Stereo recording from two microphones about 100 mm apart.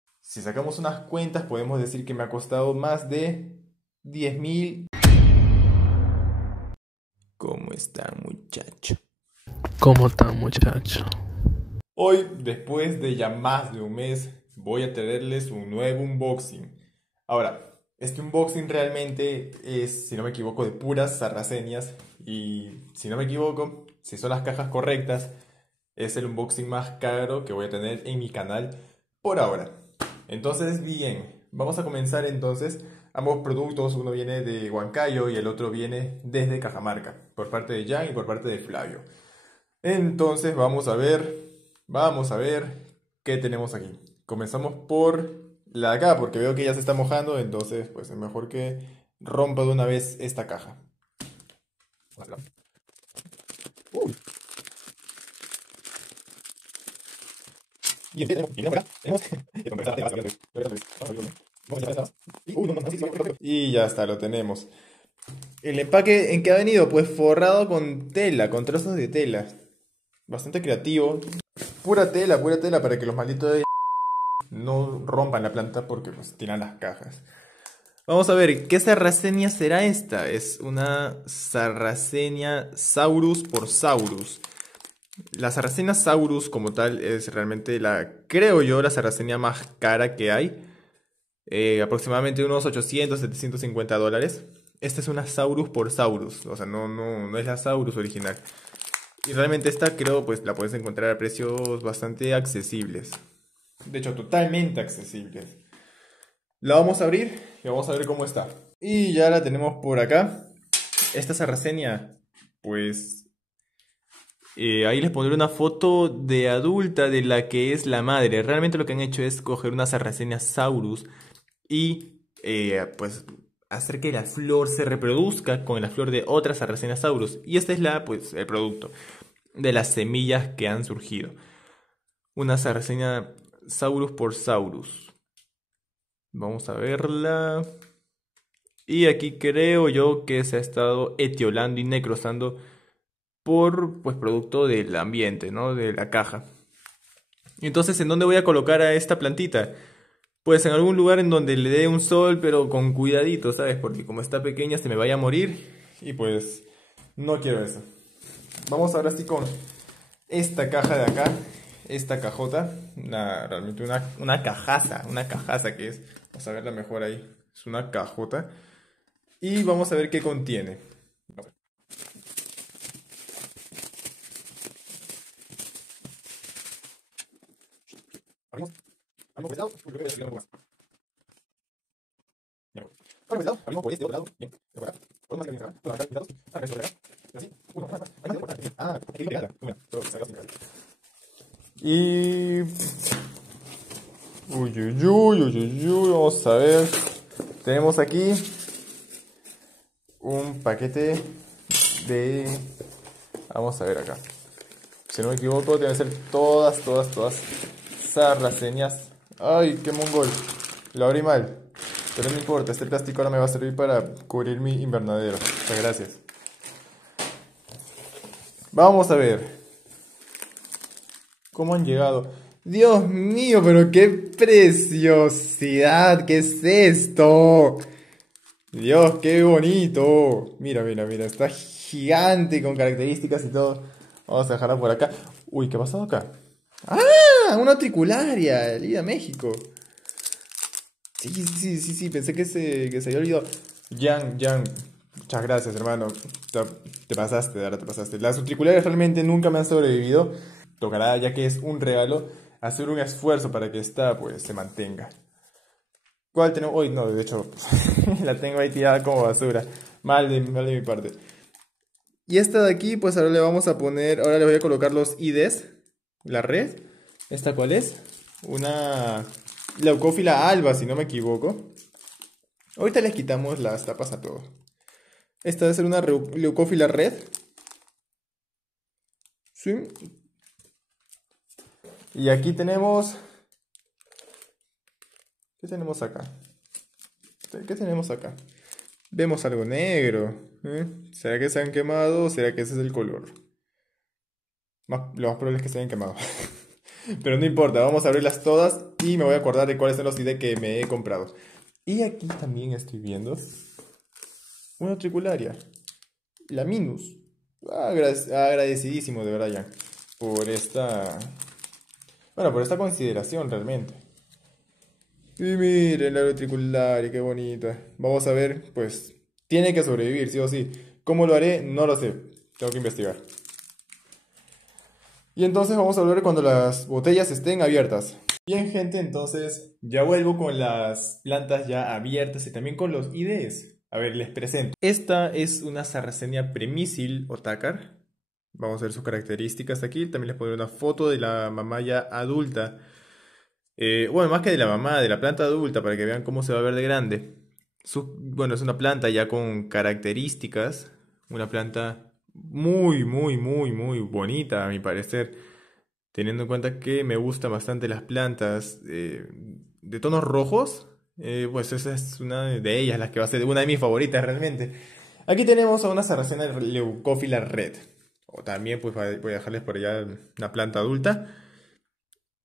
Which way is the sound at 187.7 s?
15° left (ahead or behind).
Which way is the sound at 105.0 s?
Centre (ahead or behind).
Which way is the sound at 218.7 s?
Centre (ahead or behind).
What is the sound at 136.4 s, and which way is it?
Speech, 5° left (ahead or behind).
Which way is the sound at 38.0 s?
15° right (ahead or behind).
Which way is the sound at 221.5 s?
30° left (ahead or behind).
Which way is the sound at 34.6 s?
Centre (ahead or behind).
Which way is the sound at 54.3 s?
Centre (ahead or behind).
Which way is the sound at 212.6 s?
5° left (ahead or behind).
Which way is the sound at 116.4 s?
5° left (ahead or behind).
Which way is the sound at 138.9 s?
Centre (ahead or behind).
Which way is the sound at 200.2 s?
5° right (ahead or behind).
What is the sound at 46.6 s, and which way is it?
A man's voice, 10° right (ahead or behind).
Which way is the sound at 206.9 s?
15° left (ahead or behind).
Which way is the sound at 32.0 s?
25° left (ahead or behind).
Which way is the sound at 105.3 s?
15° left (ahead or behind).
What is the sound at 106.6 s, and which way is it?
Speech, 5° right (ahead or behind).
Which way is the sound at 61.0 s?
30° left (ahead or behind).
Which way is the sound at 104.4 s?
15° right (ahead or behind).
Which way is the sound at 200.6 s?
Centre (ahead or behind).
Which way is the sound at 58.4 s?
Centre (ahead or behind).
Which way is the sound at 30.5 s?
25° right (ahead or behind).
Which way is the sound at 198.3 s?
Centre (ahead or behind).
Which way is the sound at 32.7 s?
25° left (ahead or behind).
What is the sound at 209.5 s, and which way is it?
Speech, 15° right (ahead or behind).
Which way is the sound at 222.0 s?
5° left (ahead or behind).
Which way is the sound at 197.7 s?
15° left (ahead or behind).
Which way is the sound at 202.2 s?
Centre (ahead or behind).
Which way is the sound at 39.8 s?
20° right (ahead or behind).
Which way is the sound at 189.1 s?
20° left (ahead or behind).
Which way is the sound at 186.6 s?
15° left (ahead or behind).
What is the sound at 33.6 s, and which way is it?
A man's voice, 10° right (ahead or behind).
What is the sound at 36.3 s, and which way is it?
Speech, 20° left (ahead or behind).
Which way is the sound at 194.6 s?
Centre (ahead or behind).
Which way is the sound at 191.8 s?
30° left (ahead or behind).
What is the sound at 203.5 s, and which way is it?
Speech, 5° left (ahead or behind).